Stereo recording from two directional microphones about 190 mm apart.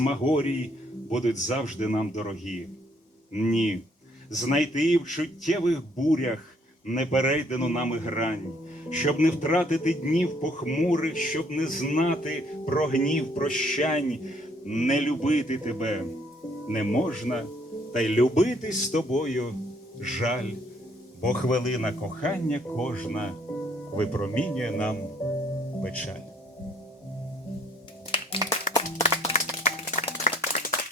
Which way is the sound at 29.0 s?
40° left (ahead or behind).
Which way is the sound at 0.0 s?
35° left (ahead or behind).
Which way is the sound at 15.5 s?
40° left (ahead or behind).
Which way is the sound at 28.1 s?
25° left (ahead or behind).